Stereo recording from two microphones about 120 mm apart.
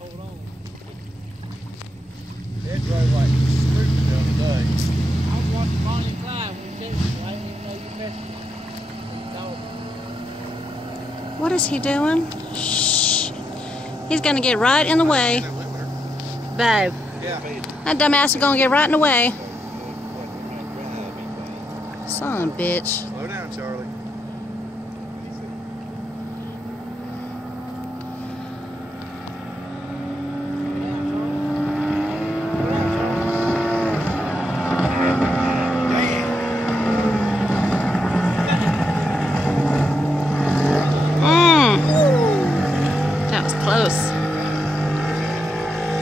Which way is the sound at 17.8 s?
10° left (ahead or behind).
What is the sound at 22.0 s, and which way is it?
Speech, 20° left (ahead or behind).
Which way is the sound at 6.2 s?
70° right (ahead or behind).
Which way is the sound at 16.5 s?
5° right (ahead or behind).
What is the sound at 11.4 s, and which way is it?
Speech, 10° left (ahead or behind).